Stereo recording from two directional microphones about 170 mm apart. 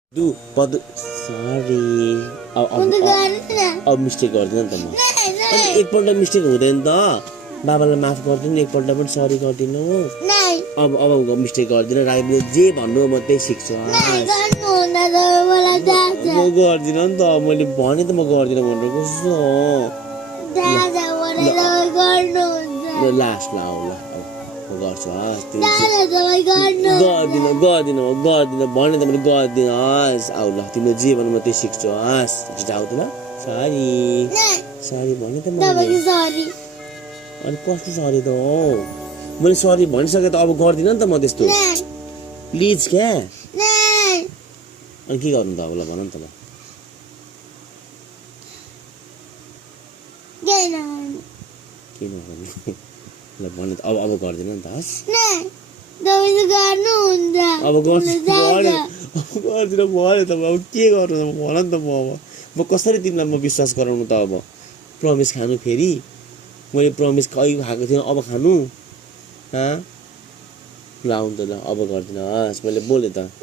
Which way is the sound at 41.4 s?
20° left (ahead or behind).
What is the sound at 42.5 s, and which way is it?
Babbling, 30° left (ahead or behind).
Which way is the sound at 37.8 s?
50° left (ahead or behind).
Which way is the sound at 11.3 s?
55° left (ahead or behind).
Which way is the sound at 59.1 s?
45° left (ahead or behind).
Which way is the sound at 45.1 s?
50° left (ahead or behind).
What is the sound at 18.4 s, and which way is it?
Hum, 35° left (ahead or behind).